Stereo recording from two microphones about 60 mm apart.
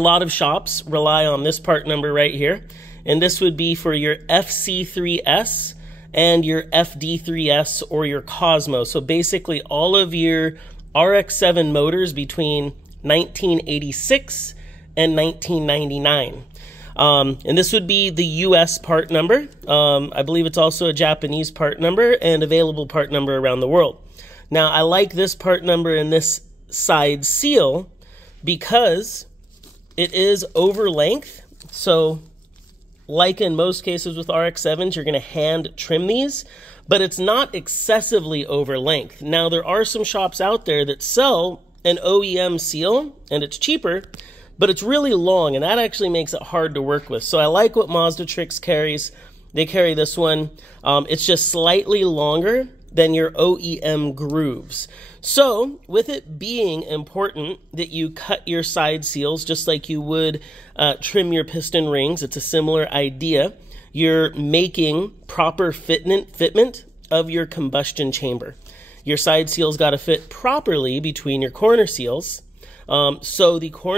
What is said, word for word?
A lot of shops rely on this part number right here, and this would be for your F C three S and your F D three S or your Cosmo. So basically all of your R X seven motors between nineteen eighty-six and nineteen ninety-nine. Um, and this would be the U S part number. Um, I believe it's also a Japanese part number and available part number around the world. Now, I like this part number and this side seal because it is over length. So like in most cases with R X sevens, you're going to hand trim these, but it's not excessively over length. Now, there are some shops out there that sell an O E M seal, and it's cheaper, but it's really long, and that actually makes it hard to work with. So I like what Mazdatrix carries. They carry this one. Um, it's just slightly longer than your O E M grooves. So with it being important that you cut your side seals just like you would uh, trim your piston rings, it's a similar idea. You're making proper fitment, fitment of your combustion chamber. Your side seals got to fit properly between your corner seals. Um, so the corner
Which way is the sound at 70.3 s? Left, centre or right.
Left.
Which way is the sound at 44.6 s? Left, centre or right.
Left.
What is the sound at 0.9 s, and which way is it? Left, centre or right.
Speech, left.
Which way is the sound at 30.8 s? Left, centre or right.
Left.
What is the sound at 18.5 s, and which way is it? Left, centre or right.
Speech, left.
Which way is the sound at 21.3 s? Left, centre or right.
Left.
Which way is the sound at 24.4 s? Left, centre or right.
Left.